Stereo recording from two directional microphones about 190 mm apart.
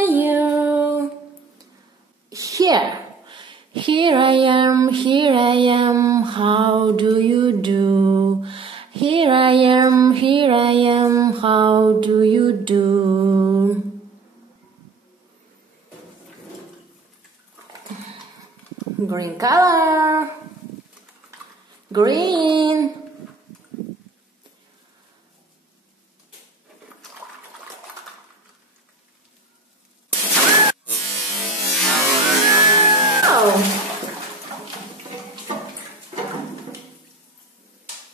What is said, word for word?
you. Here. Here I am, here I am, how do you do? Here I am, here I am, how do you do? Green color. Green. Oh.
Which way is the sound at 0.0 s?
10° right (ahead or behind).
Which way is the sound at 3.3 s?
25° right (ahead or behind).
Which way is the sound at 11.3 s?
30° right (ahead or behind).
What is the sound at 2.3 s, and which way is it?
Sneeze, 15° right (ahead or behind).